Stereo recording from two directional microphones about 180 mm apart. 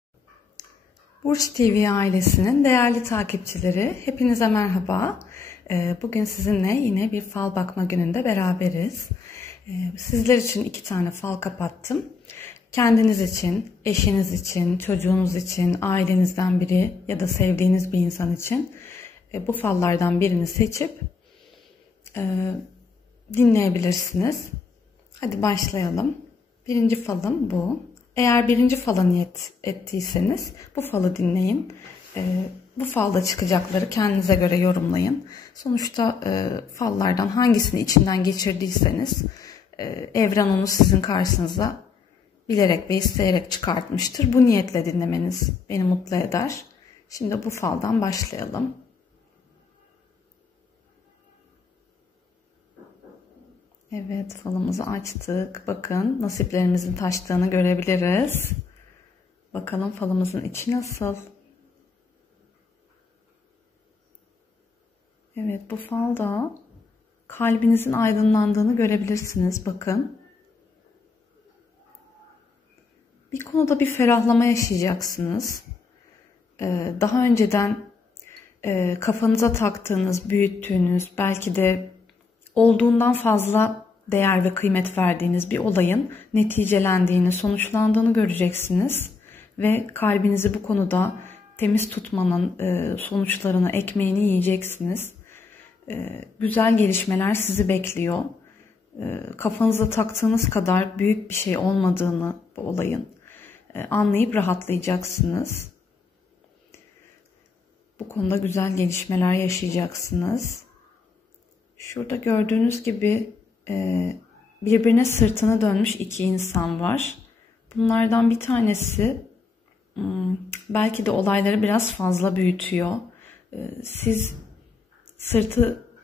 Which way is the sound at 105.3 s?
15° left (ahead or behind).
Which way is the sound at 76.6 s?
15° left (ahead or behind).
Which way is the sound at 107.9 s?
10° left (ahead or behind).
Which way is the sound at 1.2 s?
20° left (ahead or behind).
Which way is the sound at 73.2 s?
15° left (ahead or behind).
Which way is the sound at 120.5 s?
10° left (ahead or behind).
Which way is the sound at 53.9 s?
15° left (ahead or behind).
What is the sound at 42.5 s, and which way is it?
Speech, 20° left (ahead or behind).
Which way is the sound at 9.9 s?
15° left (ahead or behind).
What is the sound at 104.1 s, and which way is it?
A woman's voice, 10° left (ahead or behind).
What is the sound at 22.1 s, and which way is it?
A woman's voice, 15° left (ahead or behind).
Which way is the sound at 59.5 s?
10° left (ahead or behind).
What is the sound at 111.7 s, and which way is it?
Speech, 15° left (ahead or behind).